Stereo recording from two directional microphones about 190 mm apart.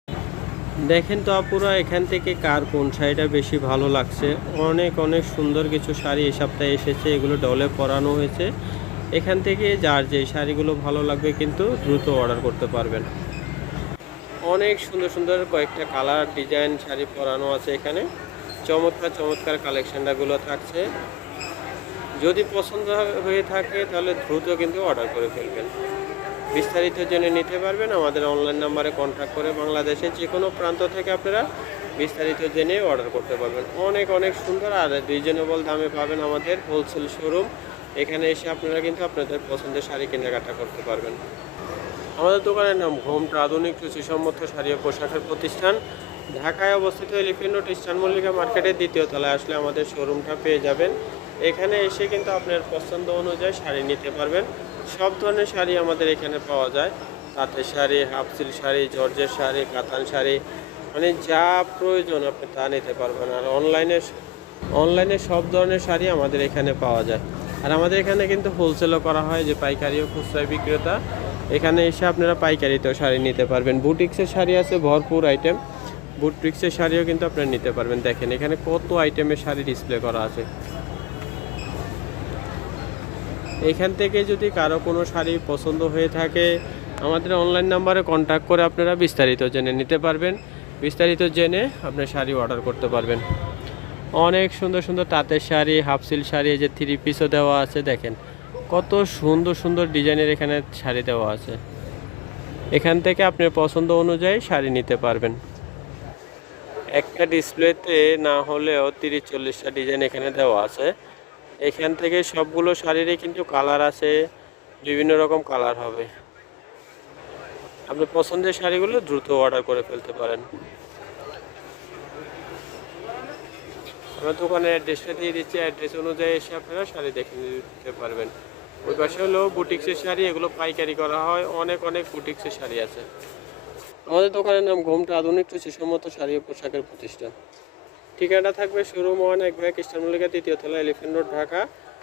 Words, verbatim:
দেখেন তো আপুরা, এখান থেকে কার কোন শাড়িটা বেশি ভালো লাগছে। অনেক অনেক সুন্দর কিছু শাড়ি এই সপ্তাহে এসেছে, এগুলো ডলে পরানো হয়েছে। এখান থেকে যার যে শাড়িগুলো ভালো লাগবে কিন্তু দ্রুত অর্ডার করতে পারবেন। অনেক সুন্দর সুন্দর কয়েকটা কালার ডিজাইন শাড়ি পরানো আছে এখানে। চমৎকার চমৎকার কালেকশনটাগুলো থাকছে। যদি পছন্দ হয়ে থাকে তাহলে দ্রুত কিন্তু অর্ডার করে ফেলবেন। বিস্তারিত জেনে নিতে পারবেন আমাদের অনলাইন নাম্বারে কন্ট্যাক্ট করে। বাংলাদেশের যে কোনো প্রান্ত থেকে আপনারা বিস্তারিত জেনে অর্ডার করতে পারবেন। অনেক অনেক সুন্দর আর রিজনেবল দামে পাবেন আমাদের হোলসেল শোরুম। এখানে এসে আপনারা কিন্তু আপনাদের পছন্দের শাড়ি কেনাকাটা করতে পারবেন। আমাদের দোকানের নাম ঘোমটা আধুনিক রুচিসম্মত শাড়ি ও পোশাকের প্রতিষ্ঠান। ঢাকায় অবস্থিত এলিফ্যান্ট রোড ইস্টার্ন মল্লিকা মার্কেটের দ্বিতীয় তলায় আসলে আমাদের শোরুমটা পেয়ে যাবেন। এখানে এসে কিন্তু আপনার পছন্দ অনুযায়ী শাড়ি নিতে পারবেন। সব ধরনের শাড়ি আমাদের এখানে পাওয়া যায়। তাঁতের শাড়ি, হাফ সিল্ক শাড়ি, জর্জের শাড়ি, কাতান শাড়ি, মানে যা প্রয়োজন আপনি তা নিতে পারবেন। আর অনলাইনে অনলাইনে সব ধরনের শাড়ি আমাদের এখানে পাওয়া যায়। আর আমাদের এখানে কিন্তু হোলসেলও করা হয়, যে পাইকারি ও খুচরা বিক্রেতা। এখানে এসে আপনারা পাইকারিতেও শাড়ি নিতে পারবেন। বুটিক্সের শাড়ি আছে ভরপুর আইটেম। বুটিক্সের শাড়িও কিন্তু আপনারা নিতে পারবেন। দেখেন এখানে কত আইটেমের শাড়ি ডিসপ্লে করা আছে। এখান থেকে যদি কারো কোনো শাড়ি পছন্দ হয়ে থাকে আমাদের অনলাইন নাম্বারে কন্ট্যাক্ট করে আপনারা বিস্তারিত জেনে নিতে পারবেন। বিস্তারিত জেনে আপনার শাড়ি অর্ডার করতে পারবেন। অনেক সুন্দর সুন্দর তাঁতের শাড়ি, হাফ সিল্ক শাড়ি, যে থ্রি পিসও দেওয়া আছে। দেখেন কত সুন্দর সুন্দর ডিজাইনের এখানে শাড়ি দেওয়া আছে। এখান থেকে আপনার পছন্দ অনুযায়ী শাড়ি নিতে পারবেন। একটা ডিসপ্লেতে না হলেও তিরিশ চল্লিশটা ডিজাইন এখানে দেওয়া আছে। এখান থেকে সবগুলো শাড়িরই কিন্তু কালার আছে, বিভিন্ন রকম কালার হবে। আপনি পছন্দের শাড়িগুলো দ্রুত অর্ডার করে ফেলতে পারেন। আমরা দোকানের অ্যাড্রেসটা দিয়ে দিচ্ছি, অ্যাড্রেস অনুযায়ী এসে আপনারা শাড়ি দেখে নিতে পারবেন। ওই পাশে হলো বুটিক্সের শাড়ি, এগুলো পাইকারি করা হয়। অনেক অনেক বুটিক্সের শাড়ি আছে। আমাদের দোকানের নাম ঘোমটা আধুনিক রুচিসম্মত শাড়ি ও পোশাকের প্রতিষ্ঠান। ঠিকানা থাকবে শোরুম ওয়ান এক ব্যাগ ইস্টার্ন মল্লিকা দ্বিতীয় তলা এলিফ্যান্ট রোড ঢাকা।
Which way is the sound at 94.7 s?
10° left (ahead or behind).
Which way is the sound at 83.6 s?
15° left (ahead or behind).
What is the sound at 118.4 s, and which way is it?
Speech, 30° left (ahead or behind).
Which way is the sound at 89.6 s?
10° left (ahead or behind).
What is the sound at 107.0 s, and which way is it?
Speech, 25° left (ahead or behind).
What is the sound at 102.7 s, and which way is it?
Speech, 15° left (ahead or behind).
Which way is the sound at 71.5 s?
15° left (ahead or behind).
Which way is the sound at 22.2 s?
Centre (ahead or behind).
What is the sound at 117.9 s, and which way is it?
Speech, 20° left (ahead or behind).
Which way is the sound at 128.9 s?
5° left (ahead or behind).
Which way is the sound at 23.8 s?
Centre (ahead or behind).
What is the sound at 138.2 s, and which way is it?
Speech, 5° left (ahead or behind).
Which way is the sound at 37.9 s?
Centre (ahead or behind).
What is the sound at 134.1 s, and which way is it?
Speech, 5° right (ahead or behind).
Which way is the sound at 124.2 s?
10° left (ahead or behind).